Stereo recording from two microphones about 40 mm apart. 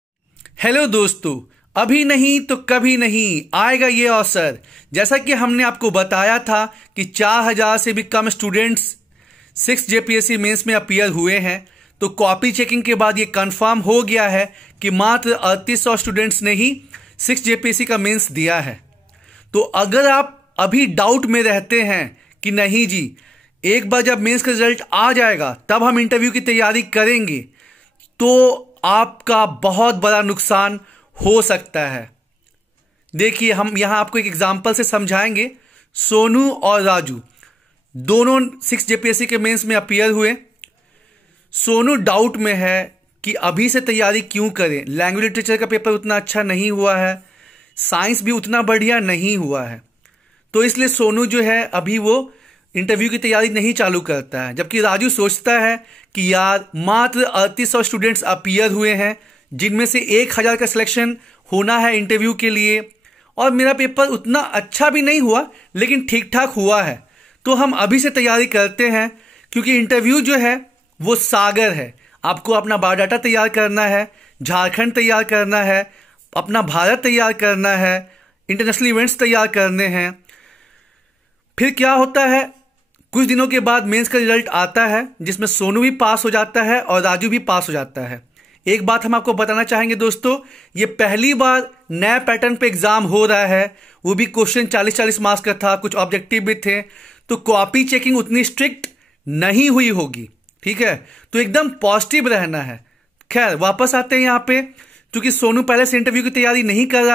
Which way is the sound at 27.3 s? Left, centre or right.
Centre.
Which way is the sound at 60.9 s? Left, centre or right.
Centre.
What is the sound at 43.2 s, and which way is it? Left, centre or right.
Speech, left.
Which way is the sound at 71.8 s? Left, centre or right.
Left.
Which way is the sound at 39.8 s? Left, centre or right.
Left.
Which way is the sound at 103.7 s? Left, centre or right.
Left.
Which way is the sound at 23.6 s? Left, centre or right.
Left.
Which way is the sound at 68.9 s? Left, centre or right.
Centre.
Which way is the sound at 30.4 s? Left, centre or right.
Left.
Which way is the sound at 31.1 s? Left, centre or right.
Left.